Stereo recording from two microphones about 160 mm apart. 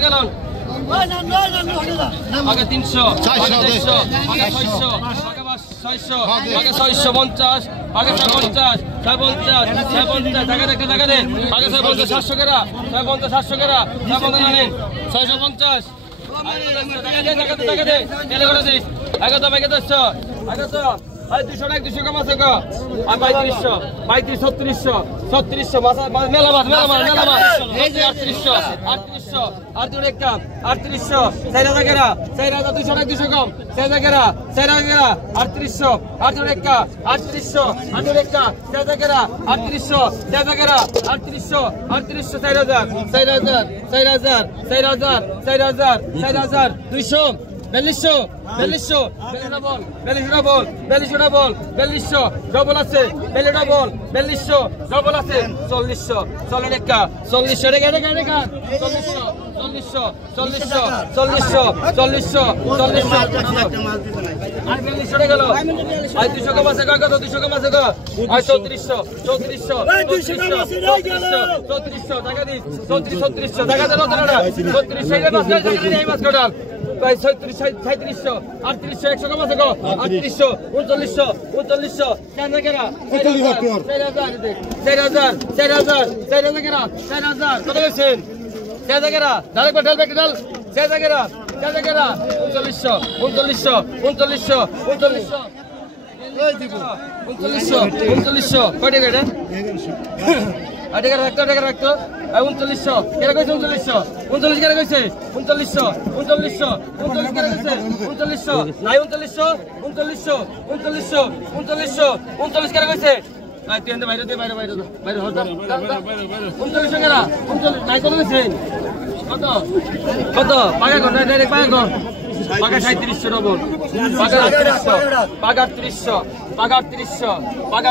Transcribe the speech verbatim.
আগে তিনশো চারশো আগে ছয়শো ছয়শো আগে ছয়শো পঞ্চাশ আগে ছয় পঞ্চাশ ছয় পঞ্চাশ ছয় পঞ্চাশ টাকা দেখে টাকা দেন আগে ছয় পঞ্চাশ সাতশো কেরা ছয় পঞ্চাশ সাতশো কেরা ছয় পঞ্চাশ আনেন ছয়শো পঞ্চাশ টাকা দে তেলে করে দিস আগে তো আগে দশশো আগে তো দুশো টাকা দুশো কম আছে গো আর পঁয়ত্রিশশো পঁয়ত্রিশ ছত্রিশশো ছত্রিশশো মেলা মাছ মেলা মাছ মেলা মাছ আটত্রিশশো আটত্রিশশো আটত্রিশ এক কাপ আটত্রিশশো চার হাজার কেরা চার হাজার দুশো টাকা দুশো কম চার হাজার কেরা চার হাজার কেরা আটত্রিশশো আটত্রিশ এক কাপ আটত্রিশশো আটত্রিশ এক কাপ চার হাজার কেরা আটত্রিশশো চার হাজার কেরা আটত্রিশশো আটত্রিশশো চার হাজার চার হাজার চার হাজার চার হাজার চার হাজার চার হাজার দুইশো বিয়াল্লিশশো বিয়াল্লিশশো ডবল বিয়াল্লিশ ডবল বিয়াল্লিশ ডবল বিয়াল্লিশশো ডবল আছে বিয়াল্লিশ ডবল বিয়াল্লিশশো ডবল আছে চল্লিশশো চল্লিশ টাকা চল্লিশশো টাকা টাকা টাকা চল্লিশশো চল্লিশশো চল্লিশশো চল্লিশশো চল্লিশশো চল্লিশশো আর বিয়াল্লিশশো টাকা গেল আর দুশো কম আছে কত দুশো কম আছে গো আর চৌত্রিশশো চৌত্রিশশো চৌত্রিশশো চৌত্রিশশো চৌত্রিশশো টাকা দিস চৌত্রিশ ছত্রিশশো টাকা দেন ছত্রিশশো এই মাছ কটাল সাঁত্রিশশো আটত্রিশশো একশো কম আছে গো আটত্রিশশো উনচল্লিশশো উনচল্লিশশো চার হাজার চার হাজার চার হাজার চার হাজার চার হাজার চার হাজার কত গেছেন চার হাজার ডাল ডাল ব্যাগ ডাল চার হাজার চার হাজার উনচল্লিশশো উনচল্লিশশো উনচল্লিশশো উনচল্লিশশো উনচল্লিশশো উনচল্লিশশো কয় টাকা এটা আট টাকা রাখতো টাকা রাখতো উনচল্লিশশো কেরা কইছে উনচল্লিশশো উনচল্লিশ কেরা কইছে উনচল্লিশশো উনচল্লিশশো উনচল্লিশ কেরা কইছে উনচল্লিশশো নাই উনচল্লিশশো উনচল্লিশশো উনচল্লিশশো উনচল্লিশশো উনচল্লিশ কেরা কইছে তুই এনে বাইরে দে বাইরে বাইরে বাইরে উনচল্লিশশো কেরা উনচল্লিশ নাই কত কইছে কত কত পাগা কর ডাইরেক্ট পাগা কর পাগা সাঁত্রিশশো ডবল পাগা আটত্রিশশো পাগা আটত্রিশশো পাগা আটত্রিশশো পাগা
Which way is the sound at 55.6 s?
15° left (ahead or behind).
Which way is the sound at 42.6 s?
15° right (ahead or behind).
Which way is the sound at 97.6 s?
20° right (ahead or behind).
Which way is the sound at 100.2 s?
15° right (ahead or behind).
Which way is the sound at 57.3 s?
20° right (ahead or behind).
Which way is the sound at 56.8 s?
10° right (ahead or behind).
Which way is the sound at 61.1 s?
15° right (ahead or behind).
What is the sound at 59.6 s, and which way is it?
A man's voice, 20° right (ahead or behind).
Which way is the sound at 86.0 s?
10° right (ahead or behind).